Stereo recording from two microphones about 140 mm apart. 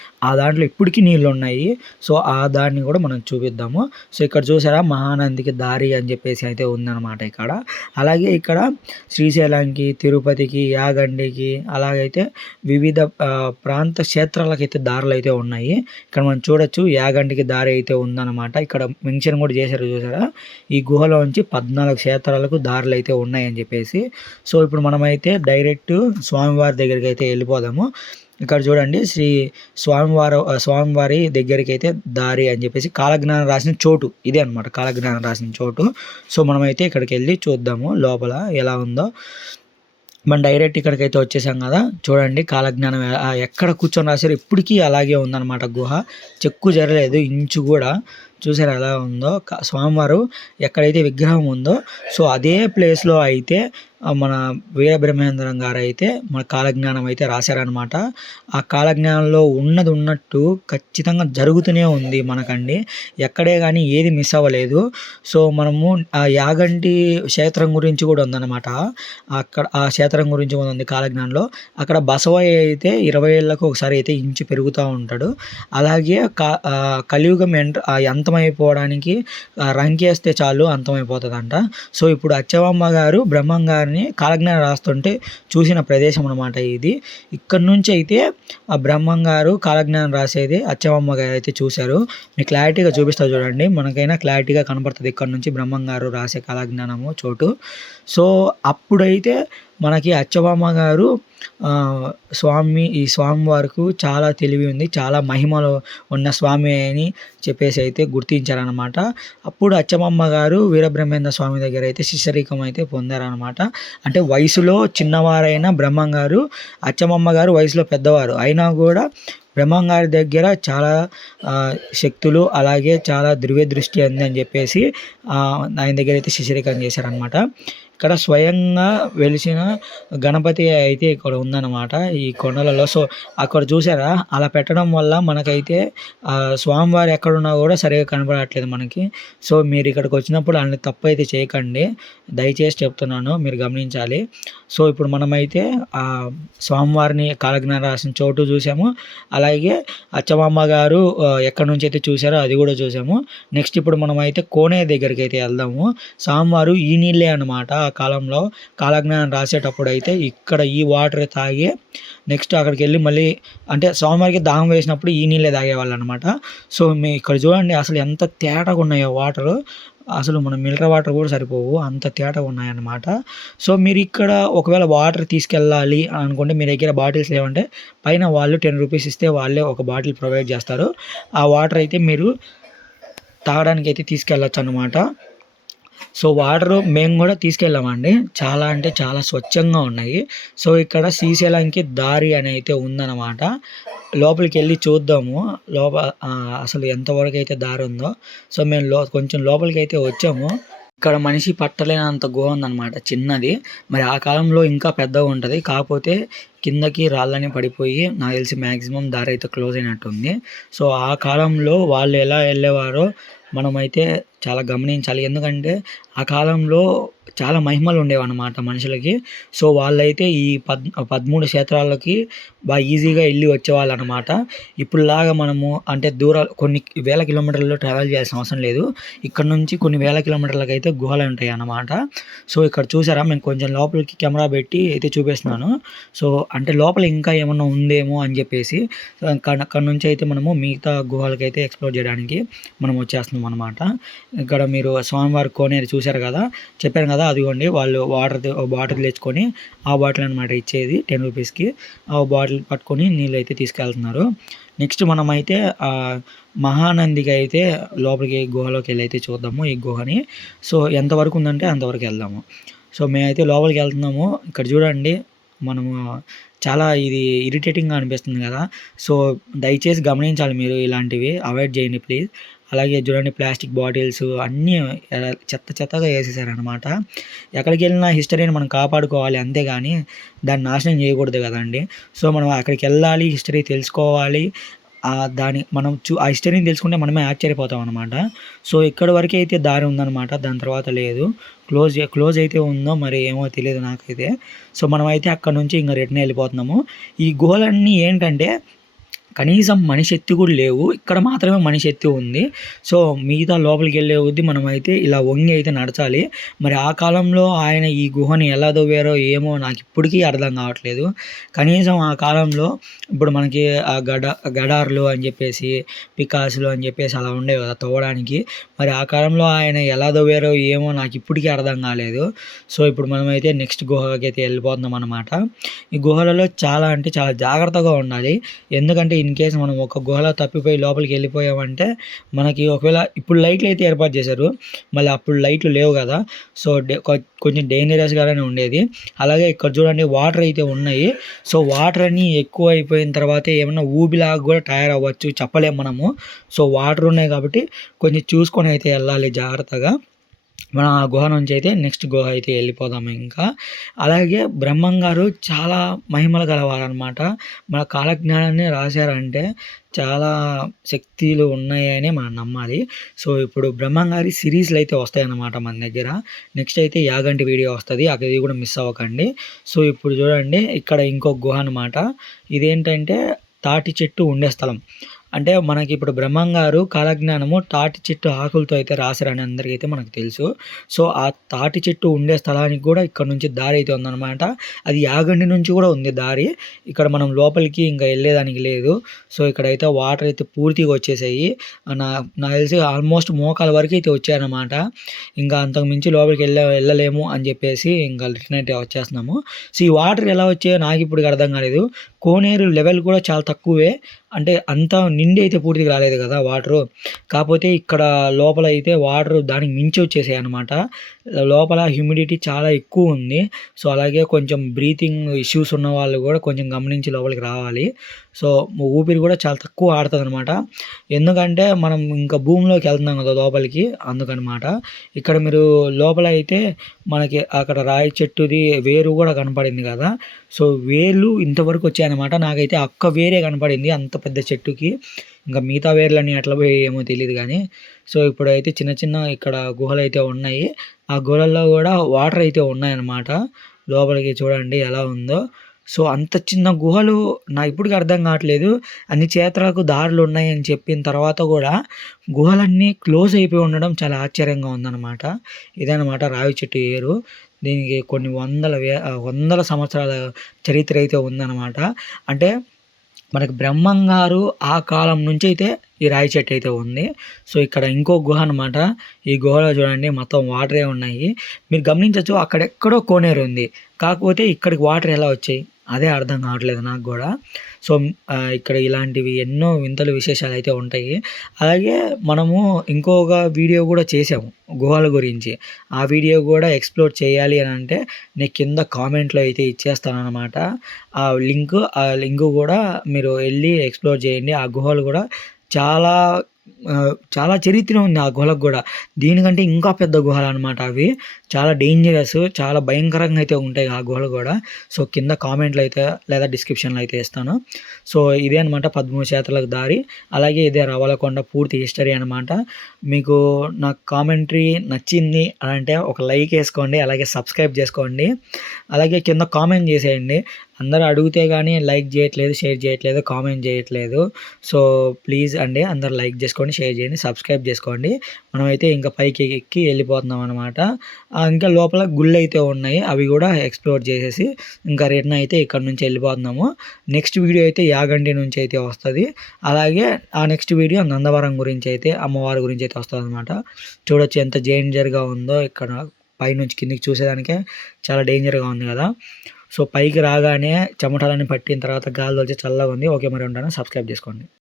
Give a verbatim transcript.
ఆ దాంట్లో ఇప్పటికీ నీళ్ళు ఉన్నాయి. సో ఆ దాన్ని కూడా మనం చూపిద్దాము. సో ఇక్కడ చూసారా మహానందికి దారి అని చెప్పేసి అయితే ఉందన్నమాట ఇక్కడ. అలాగే ఇక్కడ శ్రీశైలంకి, తిరుపతికి, యాగంటికి అలాగైతే వివిధ ప్రాంత క్షేత్రాలకు అయితే దారులు అయితే ఉన్నాయి. ఇక్కడ మనం చూడొచ్చు యాగంటికి దారి అయితే ఉందన్నమాట. ఇక్కడ మెన్షన్ కూడా చేశారు చూసారా, ఈ గుహలో నుంచి పద్నాలుగు క్షేత్రాలకు దారులు అయితే ఉన్నాయని చెప్పేసి. సో ఇప్పుడు మనమైతే డైరెక్ట్ స్వామివారి దగ్గరికి అయితే వెళ్ళిపోదాము. ఇక్కడ చూడండి శ్రీ స్వామివారి స్వామివారి దగ్గరికి అయితే దారి అని చెప్పేసి కాలజ్ఞానం రాసిన చోటు ఇదే అనమాట, కాలజ్ఞానం రాసిన చోటు. సో మనమైతే ఇక్కడికి వెళ్ళి చూద్దాము లోపల ఎలా ఉందో. మనం డైరెక్ట్ ఇక్కడికి అయితే వచ్చేసాం కదా, చూడండి కాలజ్ఞానం ఎక్కడ కూర్చొని రాశారు ఇప్పటికీ అలాగే ఉందన్నమాట. గుహ చెక్కు జరగలేదు ఇంచు కూడా. చూసారు ఎలా ఉందో, స్వామివారు ఎక్కడైతే విగ్రహం ఉందో సో అదే ప్లేస్లో అయితే మన వీరబ్రహ్మేంద్రం గారు అయితే మన కాలజ్ఞానం అయితే రాశారనమాట. ఆ కాలజ్ఞానంలో ఉన్నది ఉన్నట్టు ఖచ్చితంగా జరుగుతూనే ఉంది మనకండి, ఎక్కడే కానీ ఏది మిస్ అవ్వలేదు. సో మనము ఆ యాగంటి క్షేత్రం గురించి కూడా ఉందన్నమాట. అక్కడ ఆ క్షేత్రం గురించి కూడా ఉంది కాలజ్ఞానంలో. అక్కడ బసవయ్య అయితే ఇరవై ఏళ్ళకు ఒకసారి అయితే ఇంచు పెరుగుతూ ఉంటాడు. అలాగే కా కలియుగం ఎంట అంతమైపోవడానికి రంకేస్తే చాలు అంతమైపోతుందంట. సో ఇప్పుడు అచ్చవమ్మ గారు బ్రహ్మం గారిని కాలజ్ఞానం రాస్తుంటే చూసిన ప్రదేశం అనమాట ఇది. ఇక్కడ నుంచి అయితే ఆ బ్రహ్మం గారు కాలజ్ఞానం రాసేది అచ్చవమ్మ గారు అయితే చూశారు. మీకు క్లారిటీగా చూపిస్తా చూడండి, మనకైనా క్లారిటీగా కనపడుతుంది ఇక్కడ నుంచి బ్రహ్మం గారు రాసే కాలజ్ఞానము చోటు. సో అప్పుడైతే మనకి అచ్చవమ్మ గారు స్వామి ఈ స్వామి వారికి చాలా తెలివి ఉంది, చాలా మహిమలో ఉన్న స్వామి అని చెప్పేసి అయితే గుర్తించారనమాట. అప్పుడు అచ్చవమ్మ గారు వీరబ్రహ్మేంద్ర స్వామి దగ్గర అయితే శిష్యరికం అయితే పొందారనమాట. అంటే వయసులో చిన్నవారైన బ్రహ్మం గారు, అచ్చవమ్మ గారు వయసులో పెద్దవారు అయినా కూడా బ్రహ్మం గారి దగ్గర చాలా శక్తులు అలాగే చాలా దివ్య దృష్టి ఉంది అని చెప్పేసి ఆయన దగ్గర అయితే శిష్యరికం చేశారనమాట. ఇక్కడ స్వయంగా వెలిసిన గణపతి అయితే ఇక్కడ ఉందన్నమాట ఈ కొండలలో. సో అక్కడ చూసారా అలా పెట్టడం వల్ల మనకైతే స్వామివారు ఎక్కడున్నా కూడా సరిగా కనపడట్లేదు మనకి. సో మీరు ఇక్కడికి వచ్చినప్పుడు అన్ని తప్పు అయితే చేయకండి, దయచేసి చెప్తున్నాను, మీరు గమనించాలి. సో ఇప్పుడు మనమైతే ఆ స్వామివారిని కాలజ్ఞానం రాసిన చోటు చూసాము, అలాగే అచ్చవమ్మ గారు ఎక్కడి నుంచి అయితే చూసారో అది కూడా చూసాము. నెక్స్ట్ ఇప్పుడు మనమైతే కోనే దగ్గరికి అయితే వెళ్దాము. స్వామివారు ఈ నీళ్ళే అనమాట కాలంలో కాలజ్ఞానం రాసేటప్పుడు అయితే ఇక్కడ ఈ వాటర్ తాగి నెక్స్ట్ అక్కడికి వెళ్ళి మళ్ళీ అంటే స్వామివారికి దాహం వేసినప్పుడు ఈ నీళ్ళే తాగేవాళ్ళు అనమాట. సో మీ ఇక్కడ చూడండి అసలు ఎంత తేటగా ఉన్నాయో వాటరు, అసలు మన మినరల్ వాటర్ కూడా సరిపోవు అంత తేటగా ఉన్నాయన్నమాట. సో మీరు ఇక్కడ ఒకవేళ వాటర్ తీసుకెళ్ళాలి అనుకుంటే మీ దగ్గర బాటిల్స్ లేవంటే పైన వాళ్ళు టెన్ రూపీస్ ఇస్తే వాళ్ళే ఒక బాటిల్ ప్రొవైడ్ చేస్తారు. ఆ వాటర్ అయితే మీరు తాగడానికి అయితే తీసుకెళ్ళచ్చు అనమాట. సో వాటర్ మేము కూడా తీసుకెళ్ళామండి, చాలా అంటే చాలా స్వచ్ఛంగా ఉన్నాయి. సో ఇక్కడ శ్రీశైలంకి దారి అని అయితే ఉందన్నమాట. లోపలికి వెళ్ళి చూద్దాము లోపల అసలు ఎంతవరకు అయితే దారి ఉందో. సో మేము లో కొంచెం లోపలికి అయితే వచ్చాము. ఇక్కడ మనిషి పట్టలేనంత గుహ ఉందన్నమాట, చిన్నది. మరి ఆ కాలంలో ఇంకా పెద్దగా ఉంటుంది, కాకపోతే కిందకి రాళ్ళని పడిపోయి నాకు తెలిసి మ్యాక్సిమం దారి అయితే క్లోజ్ అయినట్టుంది. సో ఆ కాలంలో వాళ్ళు ఎలా వెళ్ళేవారో మనమైతే చాలా గమనించాలి, ఎందుకంటే ఆ కాలంలో చాలా మహిమలు ఉండేవన్నమాట మనుషులకి. సో వాళ్ళైతే ఈ పద్ పదమూడు క్షేత్రాలకి బాగా ఈజీగా వెళ్ళి వచ్చేవాళ్ళు అనమాట. ఇప్పుడులాగా మనము అంటే దూరాలు కొన్ని వేల కిలోమీటర్లలో ట్రావెల్ చేయాల్సిన అవసరం లేదు, ఇక్కడ నుంచి కొన్ని వేల కిలోమీటర్లకు అయితే గుహలు ఉంటాయి అన్నమాట. సో ఇక్కడ చూసారా మేము కొంచెం లోపలికి కెమెరా పెట్టి అయితే చూపిస్తున్నాను. సో అంటే లోపల ఇంకా ఏమన్నా ఉందేమో అని చెప్పేసి అక్కడ నుంచి అయితే మనము మిగతా గుహలకి అయితే ఎక్స్ప్లోర్ చేయడానికి మనం వచ్చేస్తున్నాం అనమాట. ఇక్కడ మీరు స్వామివారి కోనేరు చూశారు కదా, చెప్పాను కదా, అదిగోండి వాళ్ళు వాటర్ బాటిల్ తెచ్చుకొని ఆ బాటిల్ అనమాట ఇచ్చేది టెన్ రూపీస్కి. ఆ బాటిల్ పట్టుకొని నీళ్ళు అయితే తీసుకెళ్తున్నారు. నెక్స్ట్ మనమైతే మహానందికి అయితే లోపలికి గుహలోకి వెళ్ళి అయితే చూద్దాము ఈ గుహని. సో ఎంతవరకు ఉందంటే అంతవరకు వెళ్దాము. సో మేమైతే లోపలికి వెళ్తున్నాము. ఇక్కడ చూడండి మనము చాలా ఇది ఇరిటేటింగ్గా అనిపిస్తుంది కదా, సో దయచేసి గమనించాలి, మీరు ఇలాంటివి అవాయిడ్ చేయండి ప్లీజ్. అలాగే చూడండి ప్లాస్టిక్ బాటిల్స్ అన్నీ చెత్త చెత్తగా వేసేసారనమాట. ఎక్కడికి వెళ్ళినా హిస్టరీని మనం కాపాడుకోవాలి అంతేగాని దాన్ని నాశనం చేయకూడదు కదండి. సో మనం అక్కడికి వెళ్ళాలి, హిస్టరీ తెలుసుకోవాలి, దాని మనం చూ ఆ హిస్టరీని తెలుసుకుంటే మనమే ఆశ్చర్యపోతాం అనమాట. సో ఇక్కడ వరకు అయితే దారి ఉందన్నమాట, దాని తర్వాత లేదు, క్లోజ్ క్లోజ్ అయితే ఉందో మరి ఏమో తెలియదు నాకైతే. సో మనమైతే అక్కడ నుంచి ఇంకా రిటర్న్ వెళ్ళిపోతున్నాము. ఈ గుహలన్నీ ఏంటంటే కనీసం మనిషి ఎత్తి కూడా లేవు, ఇక్కడ మాత్రమే మనిషి ఎత్తి ఉంది. సో మిగతా లోపలికి వెళ్ళే కొద్దీ మనమైతే ఇలా వంగి అయితే నడచాలి. మరి ఆ కాలంలో ఆయన ఈ గుహని ఎలా దవ్వారో ఏమో నాకు ఇప్పటికీ అర్థం కావట్లేదు. కనీసం ఆ కాలంలో ఇప్పుడు మనకి ఆ గడ గడార్లు అని చెప్పేసి పికాసులు అని చెప్పేసి అలా ఉండేవి కదా తవ్వడానికి. మరి ఆ కాలంలో ఆయన ఎలా దవ్వారో ఏమో నాకు ఇప్పటికీ అర్థం కాలేదు. సో ఇప్పుడు మనమైతే నెక్స్ట్ గుహకి అయితే వెళ్ళిపోతున్నాం అన్నమాట. ఈ గుహలలో చాలా అంటే చాలా జాగ్రత్తగా ఉండాలి. ఎందుకంటే ఇన్ కేస్ మనం ఒక గుహలో తప్పిపోయి లోపలికి వెళ్ళిపోయామంటే మనకి ఒకవేళ ఇప్పుడు లైట్లు అయితే ఏర్పాటు చేశారు, మళ్ళీ అప్పుడు లైట్లు లేవు కదా, సో కొంచెం డేంజరస్గానే ఉండేది. అలాగే ఇక్కడ చూడండి వాటర్ అయితే ఉన్నాయి. సో వాటర్ అన్నీ ఎక్కువ అయిపోయిన తర్వాత ఏమన్నా ఊబిలాగా కూడా తయారవ్వచ్చు, చెప్పలేము మనము. సో వాటర్ ఉన్నాయి కాబట్టి కొంచెం చూసుకొని అయితే వెళ్ళాలి జాగ్రత్తగా. మనం ఆ గుహ నుంచి అయితే నెక్స్ట్ గుహ అయితే వెళ్ళిపోదాము. ఇంకా అలాగే బ్రహ్మంగారు చాలా మహిమలు గలవారనమాట. మన కాలజ్ఞానాన్ని రాశారంటే చాలా శక్తులు ఉన్నాయని మనం నమ్మాలి. సో ఇప్పుడు బ్రహ్మంగారి సిరీస్లు అయితే వస్తాయన్నమాట మన దగ్గర. నెక్స్ట్ అయితే యాగంటి వీడియో వస్తుంది, అది కూడా మిస్ అవ్వకండి. సో ఇప్పుడు చూడండి ఇక్కడ ఇంకో గుహ అనమాట. ఇదేంటంటే తాటి చెట్టు ఉండే స్థలం. అంటే మనకి ఇప్పుడు బ్రహ్మంగారు కాలజ్ఞానము తాటి చెట్టు ఆకులతో అయితే రాశారని అందరికీ అయితే మనకు తెలుసు. సో ఆ తాటి చెట్టు ఉండే స్థలానికి కూడా ఇక్కడ నుంచి దారి అయితే ఉందన్నమాట. అది యాగంటి నుంచి కూడా ఉంది దారి. ఇక్కడ మనం లోపలికి ఇంకా వెళ్ళేదానికి లేదు. సో ఇక్కడైతే వాటర్ అయితే పూర్తిగా వచ్చేసాయి. నా నాకు తెలిసి ఆల్మోస్ట్ మోకాల వరకు అయితే వచ్చాయన్నమాట. ఇంకా అంతకు మించి లోపలికి వెళ్ళ వెళ్ళలేము అని చెప్పేసి ఇంకా రిటర్న్ అయితే వచ్చేస్తున్నాము. సో ఈ వాటర్ ఎలా వచ్చాయో నాకు ఇప్పుడు అర్థం కాలేదు. కోనేరు లెవెల్ కూడా చాలా తక్కువే, అంటే అంత నిండి అయితే పూర్తిగా రాలేదు కదా వాటరు. కాకపోతే ఇక్కడ లోపల అయితే వాటర్ దానికి మించి వచ్చేసాయి అనమాట. లోపల హ్యూమిడిటీ చాలా ఎక్కువ ఉంది. సో అలాగే కొంచెం బ్రీతింగ్ ఇష్యూస్ ఉన్న వాళ్ళు కూడా కొంచెం గమనించి లోపలికి రావాలి. సో ఊపిరి కూడా చాలా తక్కువ ఆడుతుంది అనమాట. ఎందుకంటే మనం ఇంకా భూమిలోకి వెళ్తున్నాం కదా లోపలికి, అందుకనమాట. ఇక్కడ మీరు లోపల అయితే మనకి అక్కడ రాయి చెట్టుది వేరు కూడా కనపడింది కదా. సో వేర్లు ఇంతవరకు వచ్చాయన్నమాట. నాకైతే అక్క వేరే కనపడింది అంత పెద్ద చెట్టుకి. ఇంకా మిగతా వేర్లని ఎట్లా పోయి ఏమో తెలియదు కానీ. సో ఇప్పుడైతే చిన్న చిన్న ఇక్కడ గుహలు అయితే ఉన్నాయి. ఆ గుహలలో కూడా వాటర్ అయితే ఉన్నాయన్నమాట. లోపలికి చూడండి ఎలా ఉందో. సో అంత చిన్న గుహలు నా ఇప్పటికి అర్థం కావట్లేదు. అన్ని క్షేత్రాలకు దారులు ఉన్నాయని చెప్పిన తర్వాత కూడా గుహలన్నీ క్లోజ్ అయిపోయి ఉండడం చాలా ఆశ్చర్యంగా ఉందన్నమాట. ఇదన్నమాట రావి చెట్టు ఏరు. దీనికి కొన్ని వందల వే వందల సంవత్సరాల చరిత్ర అయితే ఉందన్నమాట. అంటే మనకి బ్రహ్మంగారు ఆ కాలం నుంచి అయితే ఈ రాయి చెట్టు అయితే ఉంది. సో ఇక్కడ ఇంకో గుహ అనమాట. ఈ గుహలో చూడండి మొత్తం వాటరే ఉన్నాయి. మీరు గమనించవచ్చు అక్కడెక్కడో కోనేరు ఉంది, కాకపోతే ఇక్కడికి వాటర్ ఎలా వచ్చాయి అదే అర్థం కావట్లేదు నాకు కూడా. సో ఇక్కడ ఇలాంటివి ఎన్నో వింతలు విశేషాలు అయితే ఉంటాయి. అలాగే మనము ఇంకొక వీడియో కూడా చేసాము గుహల గురించి. ఆ వీడియో కూడా ఎక్స్ప్లోర్ చేయాలి అని అంటే నేను కింద కామెంట్లో అయితే ఇచ్చేస్తాను అనమాట. ఆ లింక్ ఆ లింక్ కూడా మీరు వెళ్ళి ఎక్స్ప్లోర్ చేయండి. ఆ గుహలు కూడా చాలా చాలా చరిత్ర ఉంది ఆ గుహలకు కూడా. దీనికంటే ఇంకా పెద్ద గుహలు అనమాట అవి. చాలా డేంజరస్, చాలా భయంకరంగా అయితే ఉంటాయి ఆ గుహలు కూడా. సో కింద కామెంట్లు అయితే లేదా డిస్క్రిప్షన్లో అయితే ఇస్తాను. సో ఇదే అనమాట పదమూడు క్షేత్రాలకు దారి. అలాగే ఇదే రవళకొండ పూర్తి హిస్టరీ అనమాట. మీకు నా కామెంటరీ నచ్చింది అని అంటే ఒక లైక్ వేసుకోండి, అలాగే సబ్స్క్రైబ్ చేసుకోండి, అలాగే కింద కామెంట్ చేసేయండి. అందరూ అడిగితే కానీ లైక్ చేయట్లేదు, షేర్ చేయట్లేదు, కామెంట్ చేయట్లేదు. సో ప్లీజ్ అండి అందరు లైక్ చేసుకోండి, షేర్ చేయండి, సబ్స్క్రైబ్ చేసుకోండి. మనమైతే ఇంకా పైకి ఎక్కి వెళ్ళిపోతున్నాం అనమాట. ఇంకా లోపల గుళ్ళు అయితే ఉన్నాయి, అవి కూడా ఎక్స్ప్లోర్ చేసేసి ఇంకా రిటర్న్ అయితే ఇక్కడ నుంచి వెళ్ళిపోతున్నాము. నెక్స్ట్ వీడియో అయితే యాగంటి నుంచి అయితే వస్తుంది. అలాగే ఆ నెక్స్ట్ వీడియో నందవరం గురించి అయితే అమ్మవారి గురించి అయితే వస్తుంది అనమాట. చూడొచ్చు ఎంత డేంజర్గా ఉందో. ఇక్కడ పైనుంచి కిందికి చూసేదానికే చాలా డేంజర్గా ఉంది కదా. సో పైకి రాగానే చెమటలని పట్టిన తర్వాత గాలి వచ్చి చల్లగా ఉంది. ఓకే మరి ఉంటాను, సబ్స్క్రైబ్ చేసుకోండి.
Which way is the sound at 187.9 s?
5° right (ahead or behind).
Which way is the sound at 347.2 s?
20° left (ahead or behind).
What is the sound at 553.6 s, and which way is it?
Speech, 15° left (ahead or behind).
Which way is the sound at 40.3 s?
10° left (ahead or behind).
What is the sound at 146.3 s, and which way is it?
Speech, 10° left (ahead or behind).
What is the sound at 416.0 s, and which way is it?
Speech, 10° left (ahead or behind).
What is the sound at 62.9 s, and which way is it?
Speech, 5° left (ahead or behind).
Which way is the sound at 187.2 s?
20° left (ahead or behind).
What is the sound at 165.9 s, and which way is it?
Speech, 10° left (ahead or behind).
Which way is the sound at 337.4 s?
10° left (ahead or behind).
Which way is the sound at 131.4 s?
Centre (ahead or behind).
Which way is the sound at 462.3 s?
5° left (ahead or behind).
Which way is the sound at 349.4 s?
30° left (ahead or behind).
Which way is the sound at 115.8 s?
Centre (ahead or behind).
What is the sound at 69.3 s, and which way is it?
Speech, 5° left (ahead or behind).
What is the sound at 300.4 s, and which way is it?
Speech, 5° left (ahead or behind).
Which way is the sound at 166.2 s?
Centre (ahead or behind).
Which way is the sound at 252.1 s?
5° left (ahead or behind).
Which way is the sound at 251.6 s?
25° left (ahead or behind).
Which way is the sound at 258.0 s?
15° left (ahead or behind).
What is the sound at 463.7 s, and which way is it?
Speech, centre (ahead or behind).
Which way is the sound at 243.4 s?
20° left (ahead or behind).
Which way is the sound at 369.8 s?
15° left (ahead or behind).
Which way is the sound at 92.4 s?
5° left (ahead or behind).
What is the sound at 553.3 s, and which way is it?
Speech, 25° left (ahead or behind).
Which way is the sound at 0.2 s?
10° left (ahead or behind).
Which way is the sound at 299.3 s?
10° left (ahead or behind).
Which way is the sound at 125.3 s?
5° left (ahead or behind).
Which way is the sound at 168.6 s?
20° left (ahead or behind).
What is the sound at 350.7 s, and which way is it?
Speech, 20° left (ahead or behind).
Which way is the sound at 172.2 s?
10° left (ahead or behind).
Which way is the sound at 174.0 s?
5° right (ahead or behind).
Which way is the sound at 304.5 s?
25° left (ahead or behind).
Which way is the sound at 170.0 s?
5° left (ahead or behind).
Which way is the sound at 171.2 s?
Centre (ahead or behind).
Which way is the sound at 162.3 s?
Centre (ahead or behind).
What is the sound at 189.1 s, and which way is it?
Speech, 25° left (ahead or behind).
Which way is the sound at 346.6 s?
5° left (ahead or behind).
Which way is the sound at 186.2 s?
5° left (ahead or behind).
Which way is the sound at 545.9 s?
25° left (ahead or behind).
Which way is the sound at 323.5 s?
5° left (ahead or behind).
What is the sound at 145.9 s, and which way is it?
Speech, 20° left (ahead or behind).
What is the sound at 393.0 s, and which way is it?
Speech, 5° left (ahead or behind).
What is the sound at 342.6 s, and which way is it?
Speech, 15° right (ahead or behind).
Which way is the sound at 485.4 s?
10° left (ahead or behind).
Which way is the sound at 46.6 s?
Centre (ahead or behind).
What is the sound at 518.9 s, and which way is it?
Speech, 10° left (ahead or behind).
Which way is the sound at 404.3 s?
15° left (ahead or behind).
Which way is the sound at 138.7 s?
Centre (ahead or behind).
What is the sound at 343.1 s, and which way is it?
Speech, 5° right (ahead or behind).